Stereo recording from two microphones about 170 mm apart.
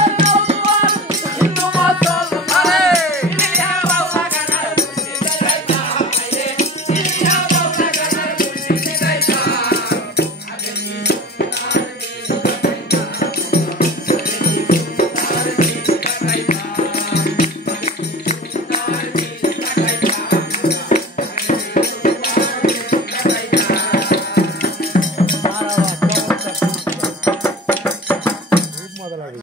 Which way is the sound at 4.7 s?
30° left (ahead or behind).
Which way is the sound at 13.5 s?
65° left (ahead or behind).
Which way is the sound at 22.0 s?
60° left (ahead or behind).